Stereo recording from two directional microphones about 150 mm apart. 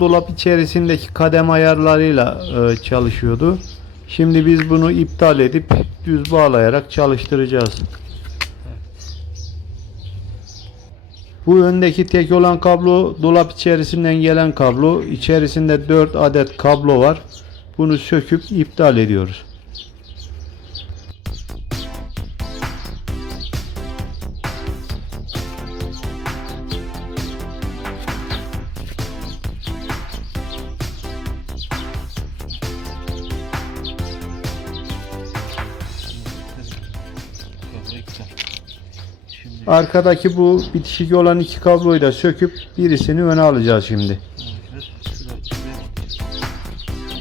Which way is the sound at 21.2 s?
Centre (ahead or behind).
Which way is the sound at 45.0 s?
Centre (ahead or behind).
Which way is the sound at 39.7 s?
25° left (ahead or behind).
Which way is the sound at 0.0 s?
45° left (ahead or behind).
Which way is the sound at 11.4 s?
35° left (ahead or behind).